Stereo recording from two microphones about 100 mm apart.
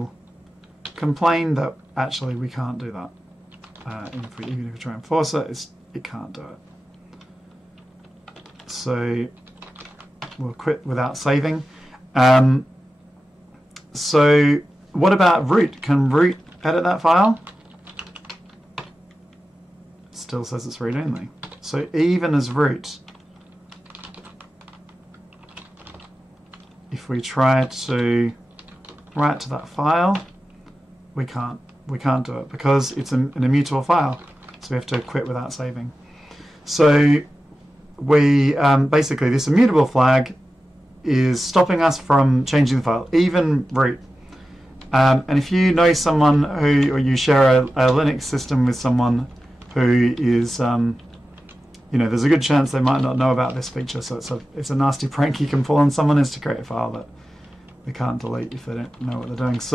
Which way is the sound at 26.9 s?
Centre (ahead or behind).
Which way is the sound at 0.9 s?
Centre (ahead or behind).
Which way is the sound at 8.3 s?
Centre (ahead or behind).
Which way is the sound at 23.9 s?
15° right (ahead or behind).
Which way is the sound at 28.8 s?
10° right (ahead or behind).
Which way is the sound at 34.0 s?
15° right (ahead or behind).